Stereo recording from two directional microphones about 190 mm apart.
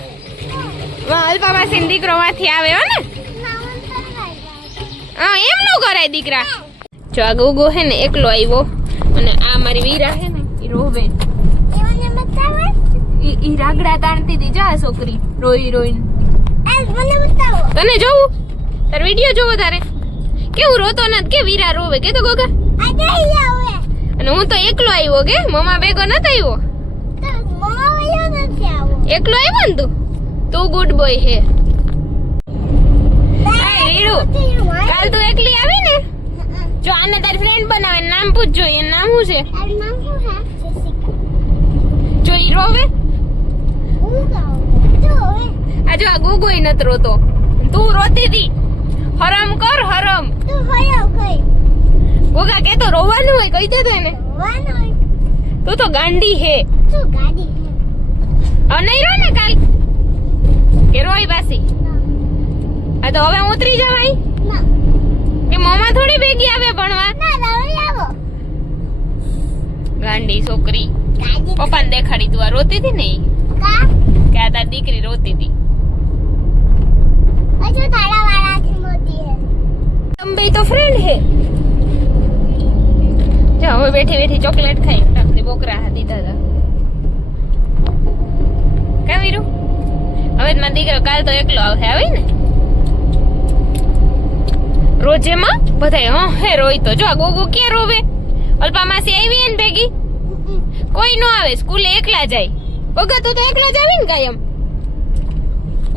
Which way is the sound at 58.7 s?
10° left (ahead or behind).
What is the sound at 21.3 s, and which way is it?
Speech, centre (ahead or behind).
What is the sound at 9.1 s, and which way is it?
Speech, 30° right (ahead or behind).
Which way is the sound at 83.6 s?
10° left (ahead or behind).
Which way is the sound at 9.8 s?
45° right (ahead or behind).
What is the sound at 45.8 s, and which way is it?
Speech, 50° left (ahead or behind).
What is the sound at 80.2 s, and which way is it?
Speech, 20° left (ahead or behind).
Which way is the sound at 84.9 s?
15° left (ahead or behind).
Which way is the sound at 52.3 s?
10° left (ahead or behind).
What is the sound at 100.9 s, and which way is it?
A woman's voice, 5° left (ahead or behind).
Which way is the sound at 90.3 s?
5° left (ahead or behind).